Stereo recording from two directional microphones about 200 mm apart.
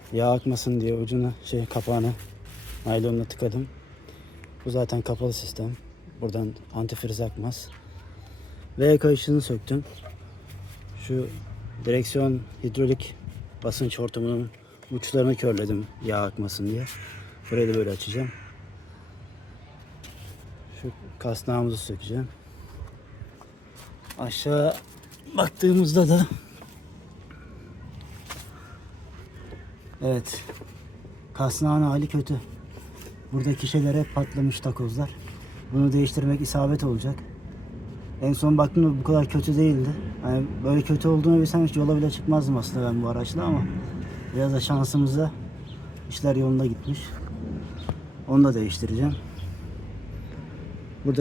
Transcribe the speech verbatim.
Yağ akmasın diye ucunu şey kapağını naylonla tıkadım. Bu zaten kapalı sistem. Buradan antifriz akmaz. V kayışını söktüm. Şu direksiyon hidrolik basınç hortumunun uçlarını körledim yağ akmasın diye. Burayı da böyle açacağım. Şu kasnağımızı sökeceğim. Aşağı baktığımızda da evet, kasnağın hali kötü. Buradaki şeyler hep patlamış, takozlar. Bunu değiştirmek isabet olacak. En son baktığımda bu kadar kötü değildi. Yani böyle kötü olduğunu bilsem hiç yola bile çıkmazdım aslında ben bu araçla, ama biraz da şansımıza işler yolunda gitmiş. Onu da değiştireceğim.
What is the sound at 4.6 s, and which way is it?
Speech, 20° left (ahead or behind).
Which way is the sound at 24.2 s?
10° left (ahead or behind).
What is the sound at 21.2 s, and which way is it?
Speech, 15° left (ahead or behind).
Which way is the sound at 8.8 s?
20° left (ahead or behind).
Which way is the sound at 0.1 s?
20° left (ahead or behind).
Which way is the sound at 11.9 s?
15° left (ahead or behind).